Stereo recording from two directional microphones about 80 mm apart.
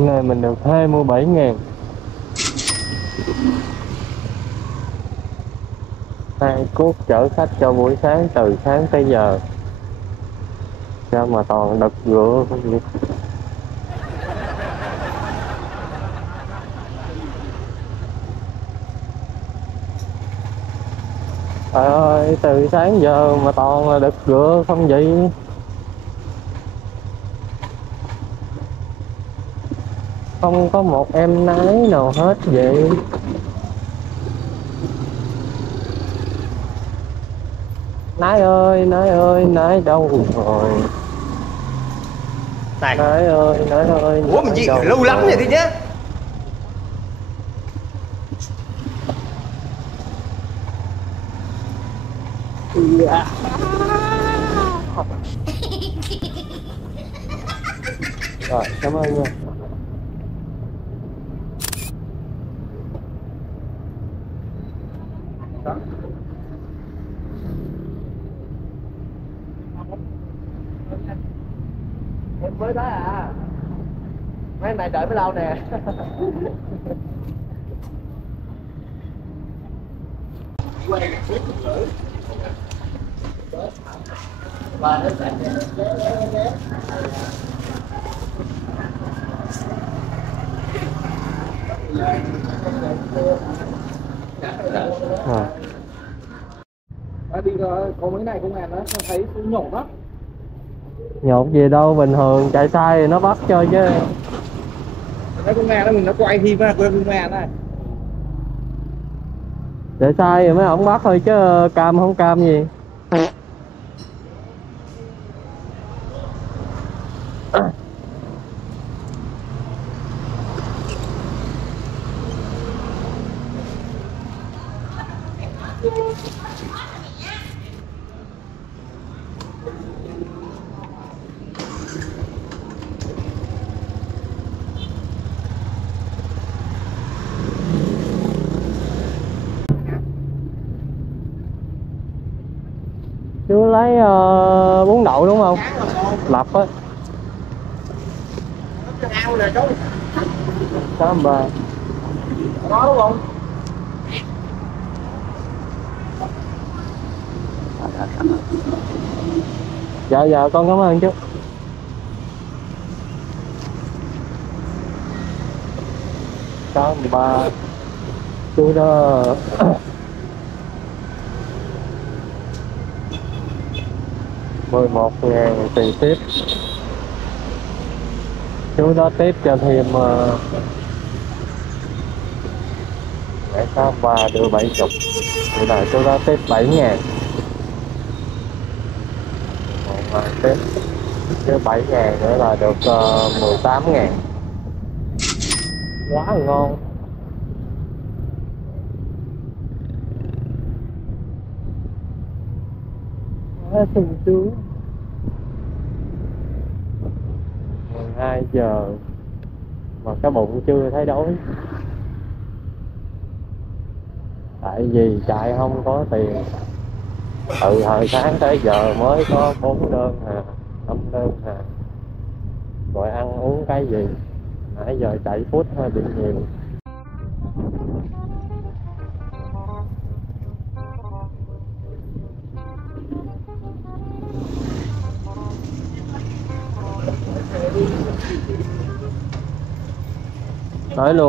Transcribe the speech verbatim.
Ngày mình được hai mươi bảy ngàn. Hai cuốc chở khách cho buổi sáng từ sáng tới giờ. Sao mà toàn đực rửa không vậy? Trời ơi, từ sáng giờ mà toàn là đực rửa không vậy? Không có một em nái nào hết vậy. Nái ơi, nái ơi, nái đâu rồi? Này. Nái ơi, nái ơi. Ủa mình gì lâu lắm vậy thì nhá. Yeah. Rồi, cảm ơn nha. Em mới tới à. Mấy anh này đợi mới lâu nè. À. À, đi có mấy này công an đó thấy cũng nhột đó. Nhột gì đâu, bình thường chạy sai thì nó bắt cho chứ. Cái công an đó mình nó quay thêm á, quay công an này. Chạy sai thì mấy ổng bắt thôi chứ cam không cam gì. Chú lấy uh, bún đậu đúng không? Lập á. Tám ba. Có đúng không? Dạ dạ con cảm ơn chú. Tám ba. Chú đó. mười một ngàn tiền tiếp. Chú đó tiếp cho thêm bảy tám ba đưa bảy mươi. Vậy là chú đó tiếp bảy ngàn. Một tiếp chứ bảy ngàn nữa là được uh, mười tám ngàn. Quá ngon. Quá sung sướng. mười hai giờ mà cái bụng chưa thấy đói. Tại vì chạy không có tiền. Từ hồi sáng tới giờ mới có bốn đơn hà, năm đơn hà. Rồi ăn uống cái gì? Nãy giờ chạy food hơi bị nhiều. Tới luôn.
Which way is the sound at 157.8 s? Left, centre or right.
Centre.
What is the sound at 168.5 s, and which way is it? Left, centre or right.
Speech, centre.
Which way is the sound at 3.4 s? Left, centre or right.
Centre.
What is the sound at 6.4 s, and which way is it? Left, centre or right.
Speech, centre.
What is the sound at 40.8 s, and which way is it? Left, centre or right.
Vehicle, right.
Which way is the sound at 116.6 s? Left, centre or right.
Centre.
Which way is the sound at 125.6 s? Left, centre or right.
Right.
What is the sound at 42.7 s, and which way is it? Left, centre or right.
Speech, centre.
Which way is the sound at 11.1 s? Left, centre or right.
Centre.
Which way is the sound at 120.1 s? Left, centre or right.
Right.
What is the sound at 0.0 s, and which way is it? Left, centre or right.
Speech, centre.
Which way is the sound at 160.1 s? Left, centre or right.
Centre.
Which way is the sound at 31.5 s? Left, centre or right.
Centre.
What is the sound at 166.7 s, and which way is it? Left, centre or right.
Speech, centre.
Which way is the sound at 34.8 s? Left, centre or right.
Right.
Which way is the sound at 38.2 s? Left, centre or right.
Centre.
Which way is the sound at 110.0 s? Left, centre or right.
Centre.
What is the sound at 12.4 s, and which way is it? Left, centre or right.
Speech, centre.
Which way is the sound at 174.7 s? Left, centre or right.
Centre.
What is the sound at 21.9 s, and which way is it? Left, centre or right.
Speech, centre.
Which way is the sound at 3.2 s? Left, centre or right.
Right.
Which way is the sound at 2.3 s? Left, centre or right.
Centre.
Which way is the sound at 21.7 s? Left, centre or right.
Centre.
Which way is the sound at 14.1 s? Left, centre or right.
Centre.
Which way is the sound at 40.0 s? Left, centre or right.
Centre.